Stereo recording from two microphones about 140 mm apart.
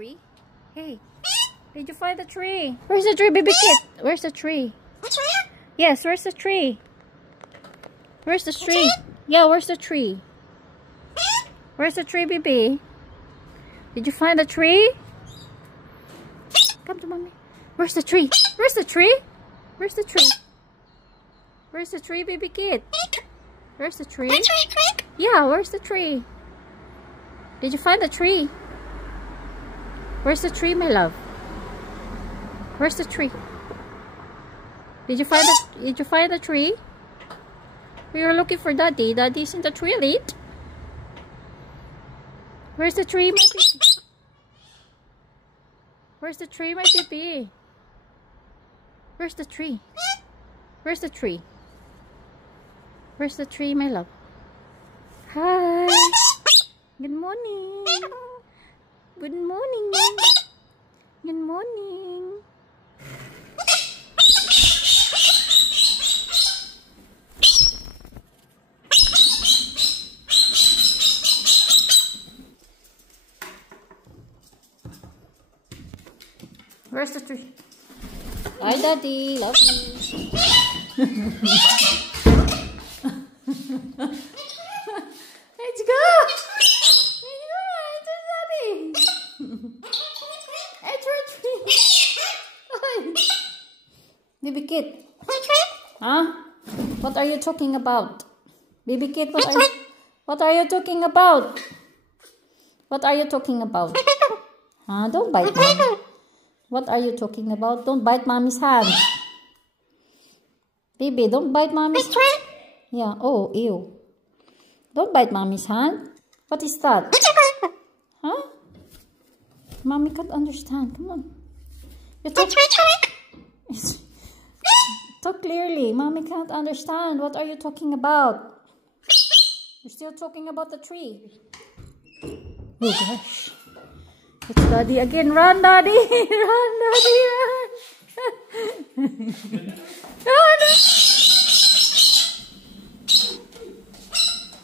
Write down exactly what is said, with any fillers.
Hey, did you find the tree? Where's the tree, baby kid? Where's the tree? The tree? Yes, where's the tree? Where's the tree? The tree? Yeah, where's the tree? Where's the tree, baby? Did you find the tree? Come to mommy. Where's the tree? Where's the tree? Where's the tree? Where's the tree, baby kid? Where's the tree? Yeah, where's the tree? Did you find the tree? Where's the tree, my love? Where's the tree? Did you find the Did you find the tree? We were looking for Daddy. Daddy's in the tree, late. Where's the tree, my baby? Where's the tree, my baby? Where's the tree? Where's the tree? Where's the tree, my love? Hi. Good morning. Good morning. Good morning. Where's the tree? Hi, Daddy. Love you. Let's go. Let's go. It's Daddy. It's your tree. Hi. Baby kid. Huh? What are you talking about? Baby kid, what are you, what are you talking about? What are you talking about? Huh? Don't bite mommy. What are you talking about? Don't bite mommy's hand. Baby, don't bite mommy's hand. Yeah, oh, ew. Don't bite mommy's hand. What is that? Huh? Mommy can't understand. Come on. You talk, talk clearly. Mommy can't understand. What are you talking about? You're still talking about the tree. Oh gosh. It's Daddy again. Run, Daddy. Run, Daddy. Run. Run.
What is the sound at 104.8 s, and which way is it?
Speech, 30° left (ahead or behind).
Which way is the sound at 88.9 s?
25° left (ahead or behind).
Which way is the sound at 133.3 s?
20° left (ahead or behind).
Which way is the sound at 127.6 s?
20° left (ahead or behind).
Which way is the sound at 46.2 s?
25° left (ahead or behind).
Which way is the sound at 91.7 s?
40° left (ahead or behind).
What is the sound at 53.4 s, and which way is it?
Speech, 30° left (ahead or behind).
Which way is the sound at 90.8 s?
20° left (ahead or behind).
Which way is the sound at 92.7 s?
25° left (ahead or behind).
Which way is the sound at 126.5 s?
50° left (ahead or behind).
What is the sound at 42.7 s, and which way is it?
Speech, 25° left (ahead or behind).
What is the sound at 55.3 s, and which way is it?
Squeak, 25° left (ahead or behind).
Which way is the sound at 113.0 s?
50° left (ahead or behind).